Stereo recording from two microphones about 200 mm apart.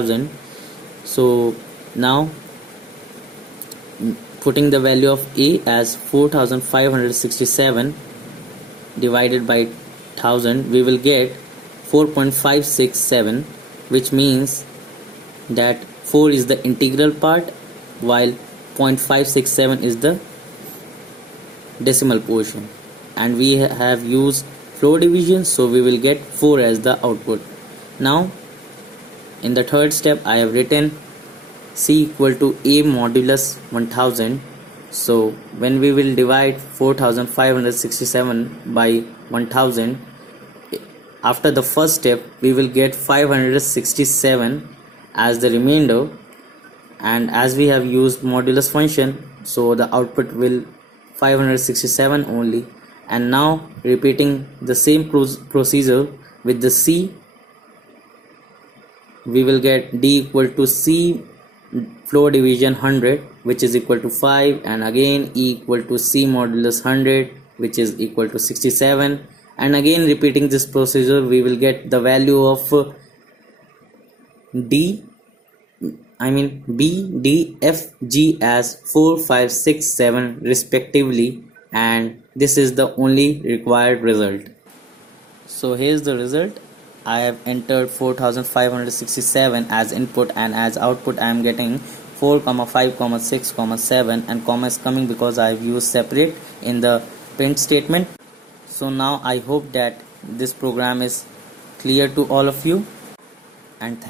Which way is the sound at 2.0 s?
25° right (ahead or behind).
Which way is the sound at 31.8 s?
15° right (ahead or behind).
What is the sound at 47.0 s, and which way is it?
Speech, 20° right (ahead or behind).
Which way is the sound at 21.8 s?
20° right (ahead or behind).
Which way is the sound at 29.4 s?
20° right (ahead or behind).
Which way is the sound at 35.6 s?
15° right (ahead or behind).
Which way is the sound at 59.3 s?
15° right (ahead or behind).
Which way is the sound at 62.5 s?
15° right (ahead or behind).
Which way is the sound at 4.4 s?
25° right (ahead or behind).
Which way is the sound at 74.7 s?
15° right (ahead or behind).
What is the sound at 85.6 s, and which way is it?
Speech, 20° right (ahead or behind).